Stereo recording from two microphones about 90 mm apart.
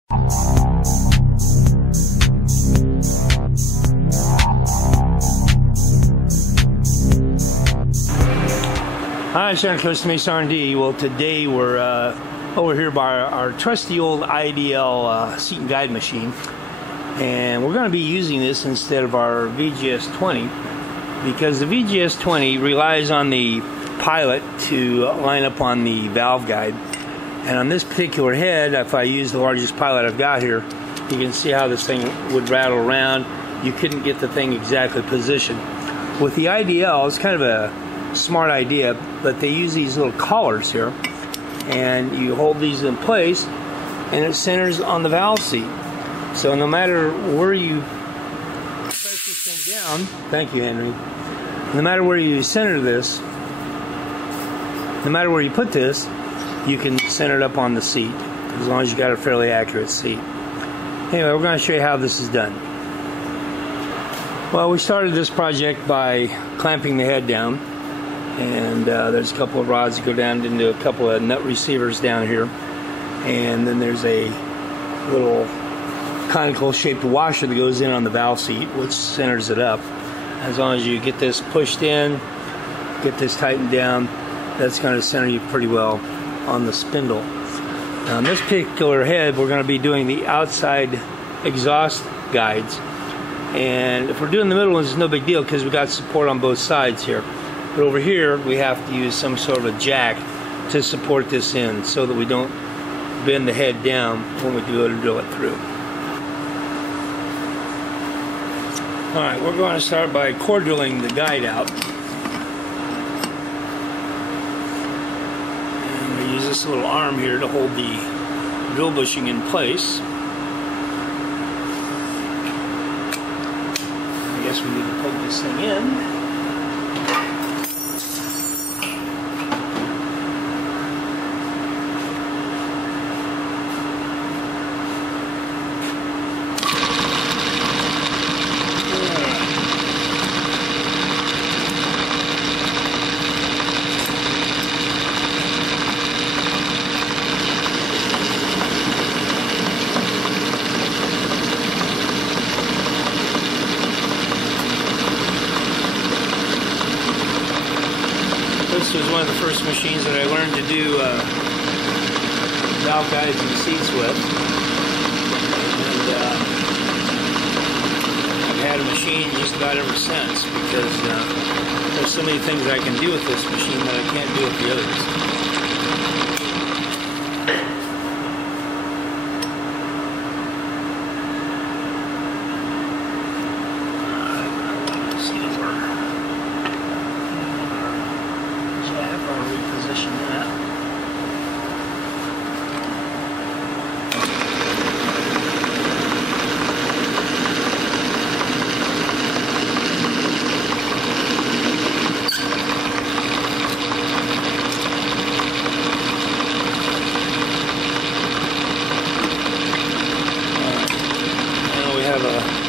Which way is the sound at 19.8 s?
10° left (ahead or behind).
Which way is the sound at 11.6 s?
40° left (ahead or behind).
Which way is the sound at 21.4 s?
25° left (ahead or behind).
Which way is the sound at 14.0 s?
30° left (ahead or behind).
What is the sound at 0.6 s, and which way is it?
Music, centre (ahead or behind).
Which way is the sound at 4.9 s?
Centre (ahead or behind).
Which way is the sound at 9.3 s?
30° left (ahead or behind).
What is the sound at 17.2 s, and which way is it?
Speech, 30° left (ahead or behind).